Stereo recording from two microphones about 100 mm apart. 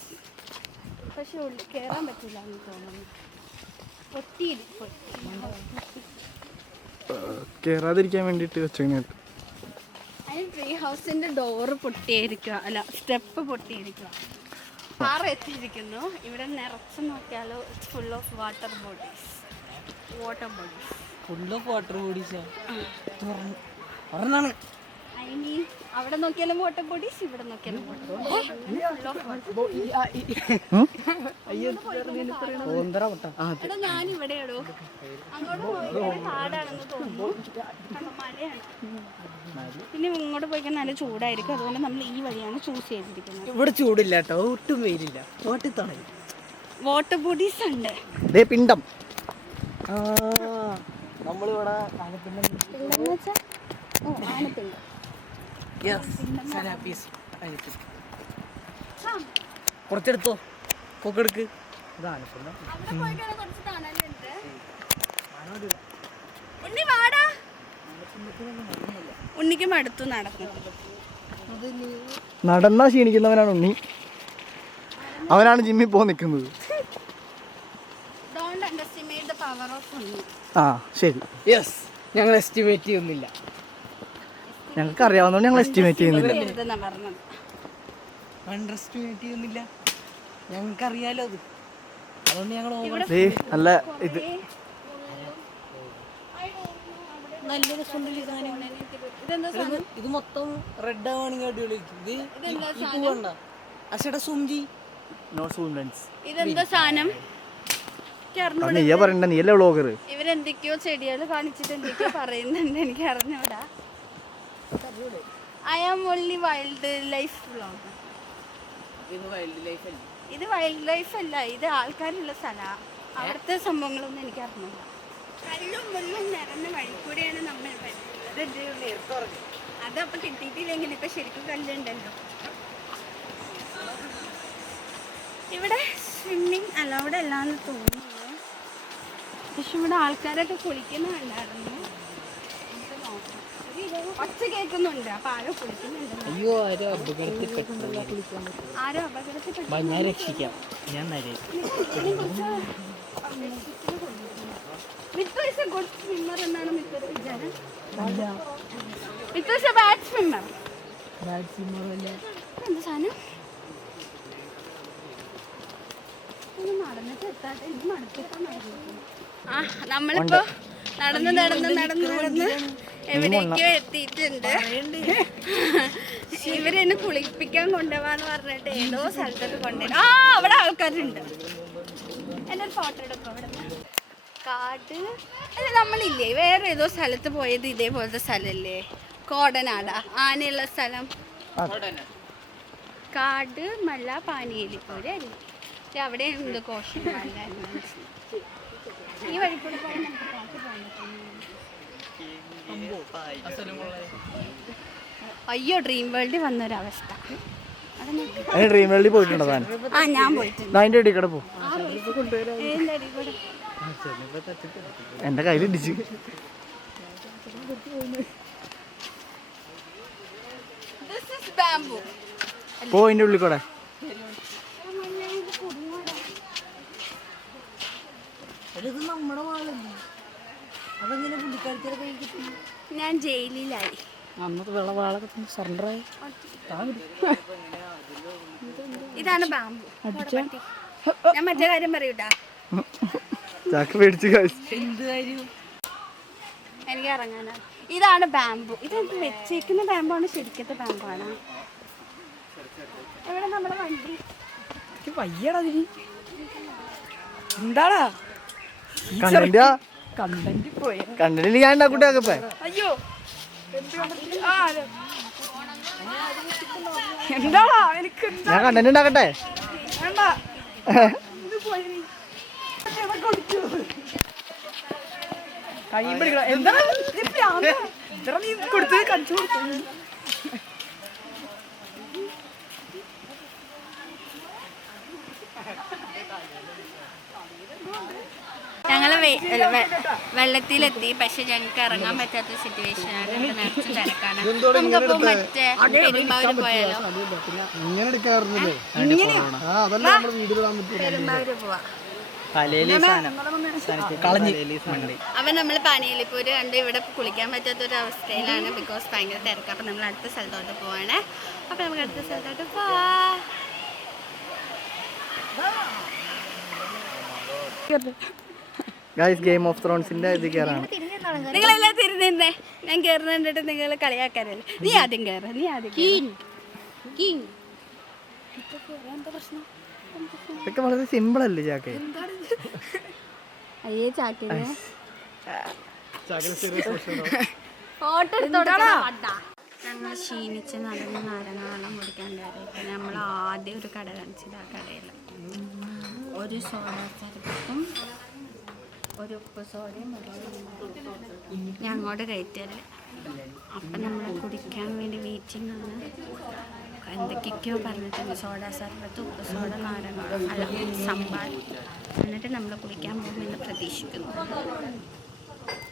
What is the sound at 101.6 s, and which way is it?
Speech, 50° right (ahead or behind).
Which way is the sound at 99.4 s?
20° left (ahead or behind).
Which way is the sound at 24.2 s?
50° right (ahead or behind).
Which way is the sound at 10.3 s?
35° left (ahead or behind).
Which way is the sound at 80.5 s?
60° right (ahead or behind).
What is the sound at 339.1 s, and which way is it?
A woman's voice, 20° right (ahead or behind).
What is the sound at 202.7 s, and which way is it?
Speech, centre (ahead or behind).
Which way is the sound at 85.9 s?
20° left (ahead or behind).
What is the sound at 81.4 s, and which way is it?
Speech, 35° left (ahead or behind).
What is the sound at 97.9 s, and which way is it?
Speech, 40° left (ahead or behind).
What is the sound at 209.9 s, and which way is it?
Speech, 15° right (ahead or behind).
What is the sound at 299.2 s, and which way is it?
Speech, 50° right (ahead or behind).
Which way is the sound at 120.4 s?
Centre (ahead or behind).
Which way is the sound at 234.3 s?
60° right (ahead or behind).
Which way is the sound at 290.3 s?
10° right (ahead or behind).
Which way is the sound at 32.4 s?
45° left (ahead or behind).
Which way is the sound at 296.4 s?
55° right (ahead or behind).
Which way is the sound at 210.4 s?
20° left (ahead or behind).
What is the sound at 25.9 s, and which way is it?
Speech, 45° left (ahead or behind).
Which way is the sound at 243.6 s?
Centre (ahead or behind).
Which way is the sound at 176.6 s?
5° right (ahead or behind).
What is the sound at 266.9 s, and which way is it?
Speech, centre (ahead or behind).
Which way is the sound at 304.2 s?
30° left (ahead or behind).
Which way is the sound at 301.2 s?
30° right (ahead or behind).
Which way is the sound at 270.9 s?
Centre (ahead or behind).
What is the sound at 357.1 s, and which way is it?
A woman's voice, centre (ahead or behind).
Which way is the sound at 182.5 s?
5° left (ahead or behind).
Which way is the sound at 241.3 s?
Centre (ahead or behind).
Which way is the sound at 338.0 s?
15° right (ahead or behind).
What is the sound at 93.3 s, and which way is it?
Speech, 20° right (ahead or behind).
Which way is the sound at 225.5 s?
Centre (ahead or behind).